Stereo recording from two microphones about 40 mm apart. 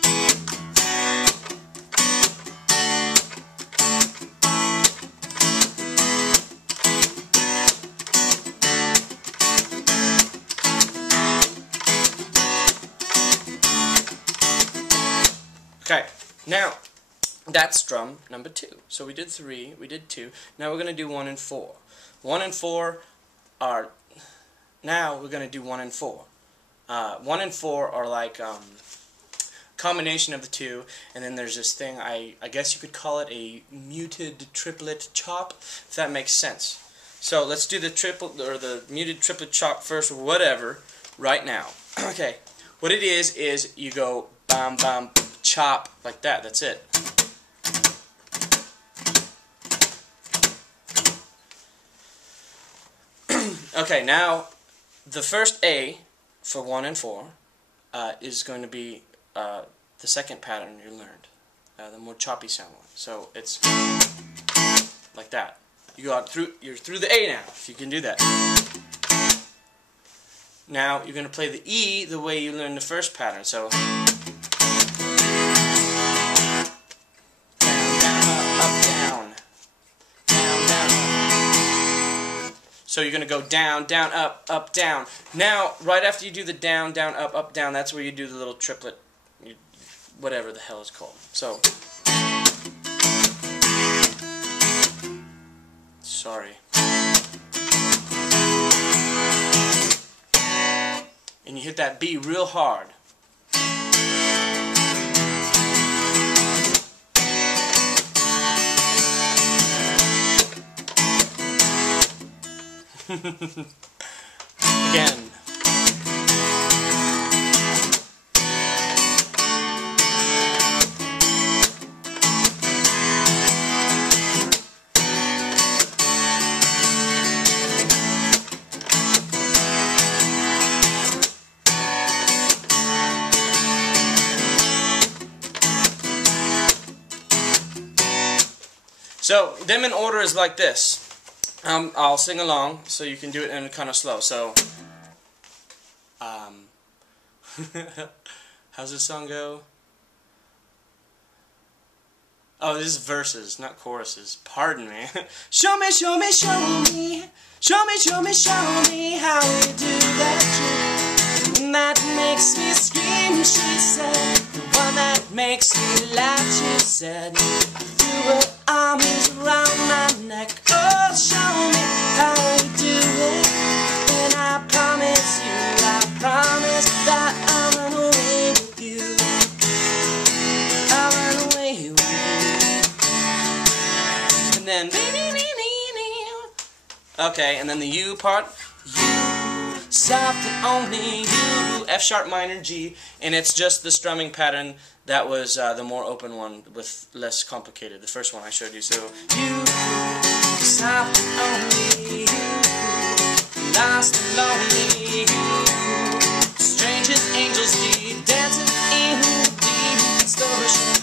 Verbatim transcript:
Okay, now, that's drum number two. So we did three, we did two. Now we're going to do one and four. One and four are, now we're going to do one and four. Uh, one and four are like um, combination of the two, and then there's this thing, I, I guess you could call it a muted triplet chop, if that makes sense. So let's do the triple, or the muted triplet chop first, or whatever, right now. Okay, what it is, is you go bam, bam, chop, like that, that's it. Okay, now, the first A for one and four uh, is going to be uh, the second pattern you learned, uh, the more choppy sound one. So it's like that. You go out through, you're through the A now, if you can do that. Now, you're going to play the E the way you learned the first pattern, so So you're going to go down, down, up, up, down. Now, right after you do the down, down, up, up, down, that's where you do the little triplet, whatever the hell it's called. So, sorry. And you hit that B real hard. Again. So, them in order is like this. Um, I'll sing along so you can do it in kind of slow. So, um, how's this song go? Oh, this is verses, not choruses. Pardon me. Show me, show me, show me, show me, show me, show me how you do that trick. And that makes me scream, she said. The one that makes me laugh, she said. Threw her arms around my neck. Oh, show me how you do it. And I promise you, I promise that I'll run away with you. I'll run away with you. And then, okay, and then the U part. You, soft and only you. F sharp minor G, and it's just the strumming pattern that was uh, the more open one with less complicated. The first one I showed you. So you, soft and only you, lost and lonely you, strangest angels deep dancing in the deep distortion.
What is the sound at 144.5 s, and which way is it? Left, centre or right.
Music, centre.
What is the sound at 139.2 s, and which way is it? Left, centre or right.
A man's voice, centre.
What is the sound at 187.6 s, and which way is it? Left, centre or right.
Speech, centre.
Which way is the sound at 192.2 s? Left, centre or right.
Centre.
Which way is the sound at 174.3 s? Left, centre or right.
Centre.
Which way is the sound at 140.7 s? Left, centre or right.
Centre.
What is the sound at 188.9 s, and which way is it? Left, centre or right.
Music, centre.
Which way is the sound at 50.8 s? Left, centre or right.
Centre.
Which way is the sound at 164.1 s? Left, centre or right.
Centre.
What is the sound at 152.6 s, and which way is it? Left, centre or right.
Speech, centre.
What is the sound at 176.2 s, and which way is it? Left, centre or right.
Music, centre.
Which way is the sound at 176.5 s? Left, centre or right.
Centre.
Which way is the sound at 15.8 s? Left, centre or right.
Centre.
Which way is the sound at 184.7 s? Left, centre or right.
Centre.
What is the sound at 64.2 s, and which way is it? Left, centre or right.
Music, centre.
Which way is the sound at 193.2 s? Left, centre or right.
Centre.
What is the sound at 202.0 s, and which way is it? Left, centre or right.
Music, centre.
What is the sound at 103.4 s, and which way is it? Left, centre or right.
Music, centre.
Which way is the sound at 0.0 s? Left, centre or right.
Centre.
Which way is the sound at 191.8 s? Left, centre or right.
Centre.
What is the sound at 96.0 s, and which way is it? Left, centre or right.
Music, centre.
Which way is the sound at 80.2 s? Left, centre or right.
Centre.